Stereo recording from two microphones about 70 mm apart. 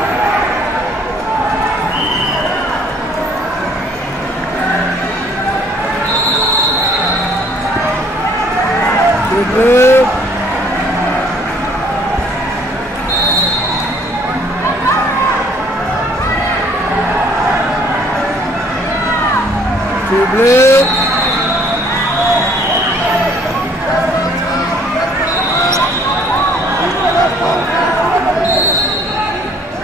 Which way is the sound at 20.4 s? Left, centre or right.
Left.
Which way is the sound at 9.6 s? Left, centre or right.
Left.